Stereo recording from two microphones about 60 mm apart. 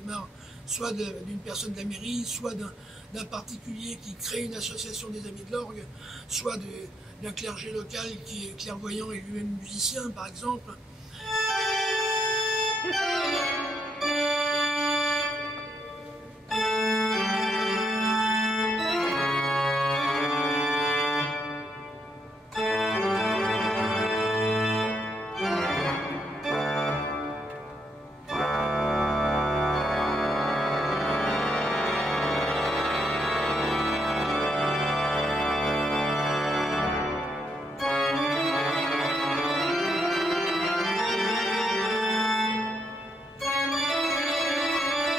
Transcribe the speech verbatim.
soit d'une personne de la mairie, soit d'un particulier qui crée une association des Amis de l'Orgue, soit d'un clergé local qui est clairvoyant et lui-même musicien, par exemple.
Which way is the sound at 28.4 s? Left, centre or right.
Centre.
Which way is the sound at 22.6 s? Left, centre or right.
Centre.